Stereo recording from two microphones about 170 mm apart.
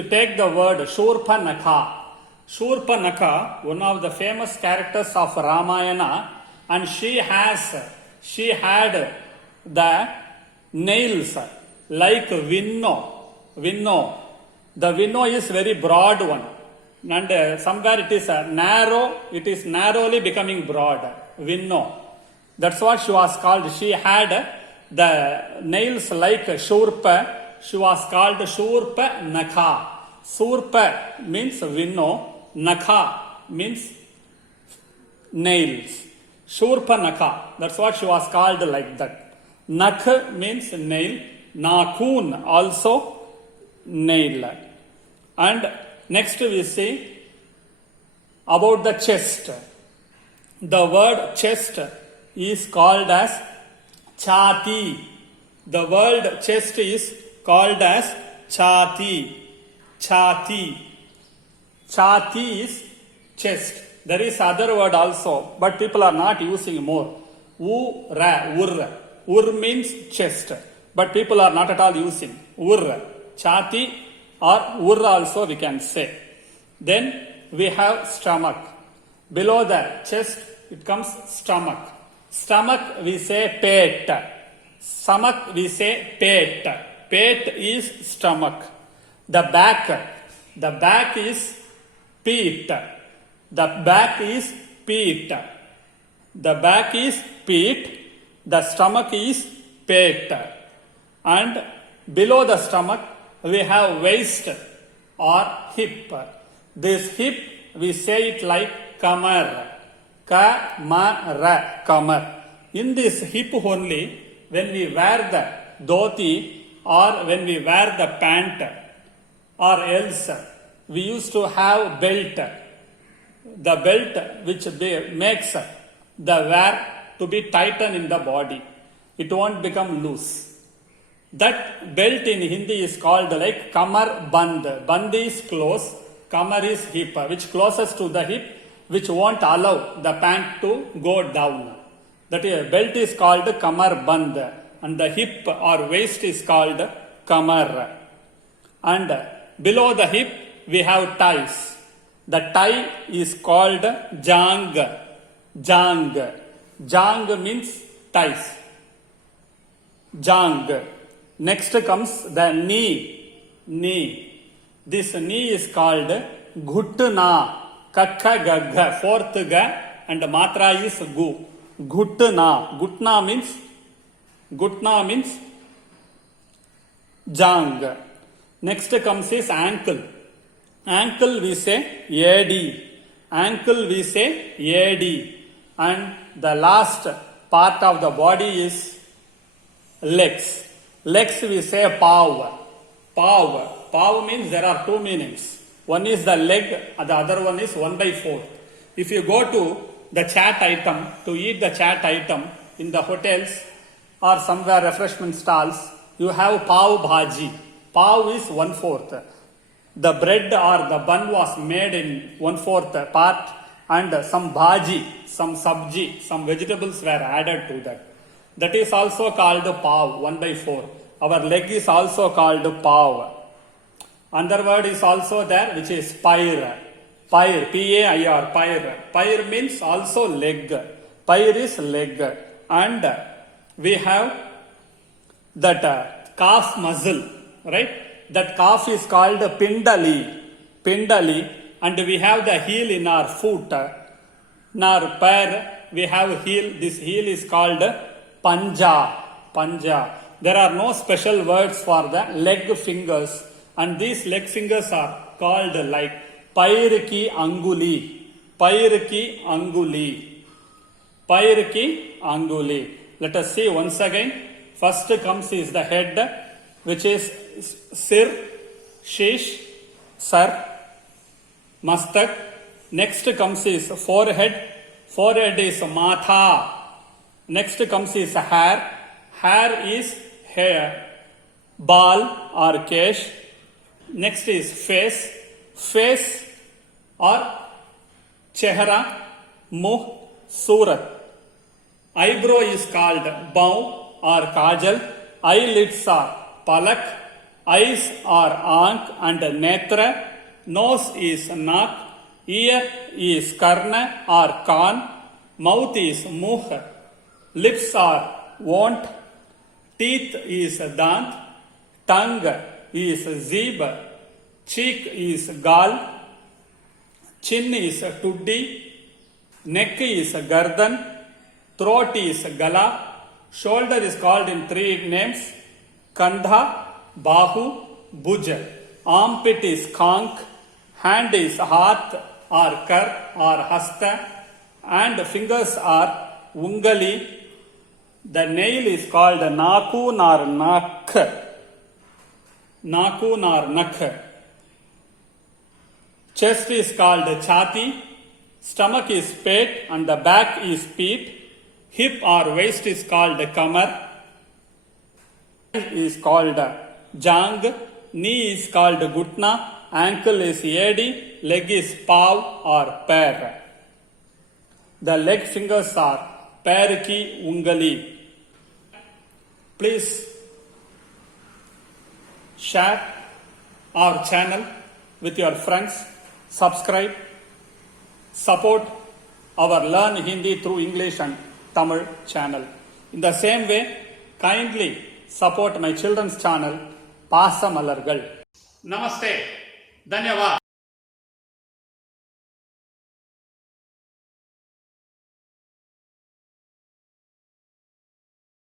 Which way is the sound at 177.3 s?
30° right (ahead or behind).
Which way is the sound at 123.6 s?
45° right (ahead or behind).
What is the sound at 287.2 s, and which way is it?
A man's voice, 50° right (ahead or behind).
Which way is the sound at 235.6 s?
30° right (ahead or behind).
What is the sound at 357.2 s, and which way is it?
A man's voice, 40° right (ahead or behind).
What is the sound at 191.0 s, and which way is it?
A man's voice, 25° right (ahead or behind).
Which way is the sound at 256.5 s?
35° right (ahead or behind).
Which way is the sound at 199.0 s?
60° right (ahead or behind).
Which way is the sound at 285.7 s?
35° right (ahead or behind).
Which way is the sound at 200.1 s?
45° right (ahead or behind).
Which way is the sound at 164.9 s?
45° right (ahead or behind).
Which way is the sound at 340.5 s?
30° right (ahead or behind).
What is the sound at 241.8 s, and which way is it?
A man's voice, 40° right (ahead or behind).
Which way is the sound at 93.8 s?
35° right (ahead or behind).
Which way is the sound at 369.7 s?
50° right (ahead or behind).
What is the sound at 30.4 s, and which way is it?
A man's voice, 35° right (ahead or behind).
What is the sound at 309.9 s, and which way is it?
A man's voice, 45° right (ahead or behind).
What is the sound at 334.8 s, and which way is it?
Speech, 40° right (ahead or behind).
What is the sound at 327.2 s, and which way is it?
A man's voice, 45° right (ahead or behind).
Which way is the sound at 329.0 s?
45° right (ahead or behind).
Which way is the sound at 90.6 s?
45° right (ahead or behind).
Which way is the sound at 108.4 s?
45° right (ahead or behind).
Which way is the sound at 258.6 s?
40° right (ahead or behind).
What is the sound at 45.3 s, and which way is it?
A man's voice, 40° right (ahead or behind).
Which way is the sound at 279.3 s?
45° right (ahead or behind).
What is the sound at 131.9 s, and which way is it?
A man's voice, 45° right (ahead or behind).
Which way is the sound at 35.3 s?
30° right (ahead or behind).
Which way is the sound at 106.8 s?
35° right (ahead or behind).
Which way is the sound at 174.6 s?
50° right (ahead or behind).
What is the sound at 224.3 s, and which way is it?
A man's voice, 45° right (ahead or behind).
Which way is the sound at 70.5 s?
40° right (ahead or behind).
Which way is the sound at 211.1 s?
50° right (ahead or behind).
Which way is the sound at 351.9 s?
50° right (ahead or behind).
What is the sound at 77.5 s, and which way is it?
A man's voice, 40° right (ahead or behind).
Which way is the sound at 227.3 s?
30° right (ahead or behind).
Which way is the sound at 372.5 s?
35° right (ahead or behind).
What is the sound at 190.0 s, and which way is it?
A man's voice, 45° right (ahead or behind).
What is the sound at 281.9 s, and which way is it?
A man's voice, 35° right (ahead or behind).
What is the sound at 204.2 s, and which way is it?
Speech, 35° right (ahead or behind).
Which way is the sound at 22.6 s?
30° right (ahead or behind).